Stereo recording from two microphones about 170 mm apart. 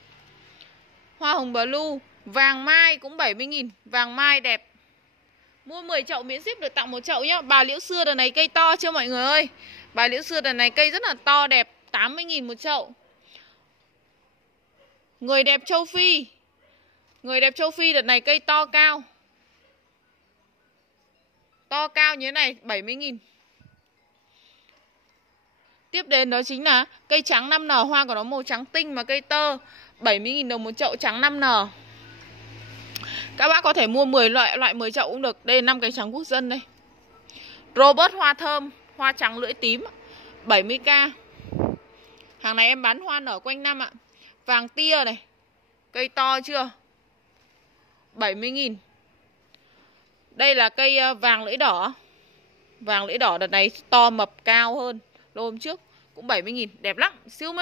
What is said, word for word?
Hoa hồng blue. Vàng mai cũng bảy mươi nghìn. Vàng mai đẹp. Mua mười chậu miễn ship được tặng một chậu nhá. Bà liễu xưa đợt này cây to chưa mọi người ơi. Bà liễu xưa đợt này cây rất là to đẹp. Tám mươi nghìn một chậu. Người đẹp châu Phi. Người đẹp châu Phi đợt này cây to cao. To cao như thế này bảy mươi nghìn. Tiếp đến đó chính là cây trắng năm N. Hoa của nó màu trắng tinh mà cây tơ. bảy mươi nghìn đồng một chậu trắng năm N. Các bác có thể mua mười loại, loại mười chậu cũng được. Đây là năm cái trắng quốc dân đây. Robert hoa thơm. Hoa trắng lưỡi tím bảy mươi k. Hàng này em bán hoa nở quanh năm ạ. Vàng tia này. Cây to chưa? bảy mươi nghìn. Đây là cây vàng lưỡi đỏ. Vàng lưỡi đỏ đợt này to mập cao hơn đôi hôm trước. Cũng bảy mươi nghìn. Đẹp lắm. Siêu mê.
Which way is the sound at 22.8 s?
25° right (ahead or behind).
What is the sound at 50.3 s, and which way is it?
A woman's voice, 35° right (ahead or behind).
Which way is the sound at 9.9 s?
5° right (ahead or behind).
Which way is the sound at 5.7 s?
30° right (ahead or behind).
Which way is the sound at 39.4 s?
30° right (ahead or behind).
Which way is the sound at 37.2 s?
35° right (ahead or behind).